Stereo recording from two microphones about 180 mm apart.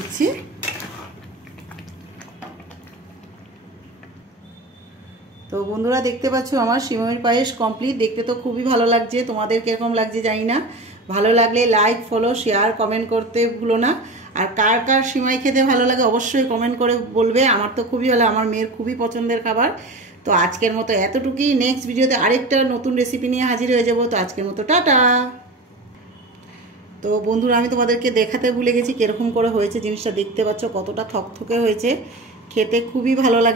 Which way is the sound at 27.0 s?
45° right (ahead or behind).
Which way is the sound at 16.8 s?
40° right (ahead or behind).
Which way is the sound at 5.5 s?
15° right (ahead or behind).